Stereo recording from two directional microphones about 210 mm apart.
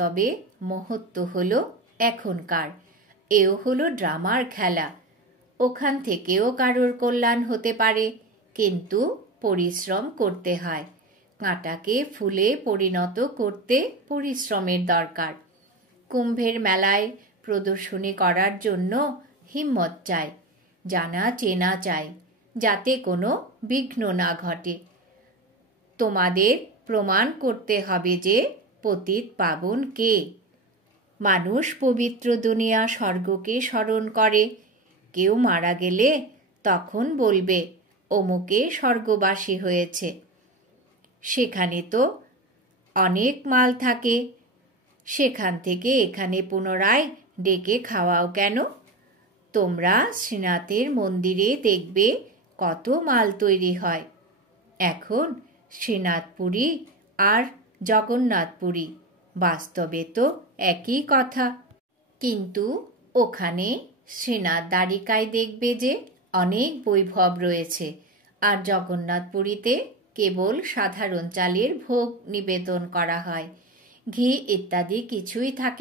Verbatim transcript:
তবে মুহূর্ত হলো এখনকার। এও হলো ড্রামার খেলা। ওখান থেকেও কারোর কল্যাণ হতে পারে, কিন্তু পরিশ্রম করতে হয়। কাঁটাকে ফুলে পরিণত করতে পরিশ্রমের দরকার। কুম্ভের মেলায় প্রদর্শনী করার জন্য হিম্মত চাই, জানা চেনা চাই, যাতে কোনো বিঘ্ন না ঘটে। তোমাদের প্রমাণ করতে হবে যে পতিত পাবন কে। মানুষ পবিত্র দুনিয়া স্বর্গকে স্মরণ করে। কেউ মারা গেলে তখন বলবে অমুকে স্বর্গবাসী হয়েছে। সেখানে তো অনেক মাল থাকে, সেখান থেকে এখানে পুনরায় ডেকে খাওয়াও কেন? তোমরা শ্রীনাথের মন্দিরে দেখবে কত মাল তৈরি হয়। এখন শ্রীনাথপুরী আর জগন্নাথপুরী, বাস্তবে তো একই কথা। কিন্তু ওখানে শ্রীনাথ দ্বারিকায় দেখবে যে অনেক বৈভব রয়েছে, আর জগন্নাথপুরীতে কেবল সাধারণ চালের ভোগ নিবেদন করা হয়, ঘি ইত্যাদি কিছুই থাকে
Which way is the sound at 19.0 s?
40° right (ahead or behind).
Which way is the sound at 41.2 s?
40° right (ahead or behind).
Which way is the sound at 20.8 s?
40° right (ahead or behind).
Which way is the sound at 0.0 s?
40° right (ahead or behind).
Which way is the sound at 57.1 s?
40° right (ahead or behind).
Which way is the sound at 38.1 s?
40° right (ahead or behind).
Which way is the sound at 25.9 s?
40° right (ahead or behind).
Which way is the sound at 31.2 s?
35° right (ahead or behind).